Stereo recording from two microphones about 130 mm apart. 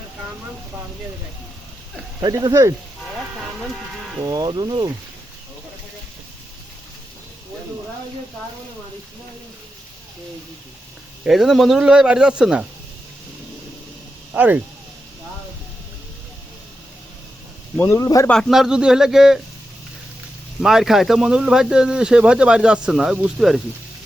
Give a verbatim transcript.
Kaman kebangnya lagi. Tadi ke sini? Ya, kaman. Oh, dulu. এই জন্য মনিরুল ভাই বাড়ি যাচ্ছে না। আরে মনিরুল ভাইয়ের পার্টনার যদি হলে কে মায়ের খায়, তো মনিরুল ভাই সে ভয়তে বাড়ি যাচ্ছে না, বুঝতে পারছি।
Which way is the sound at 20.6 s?
Centre (ahead or behind).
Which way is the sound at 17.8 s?
25° left (ahead or behind).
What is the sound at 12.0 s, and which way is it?
Speech, 5° right (ahead or behind).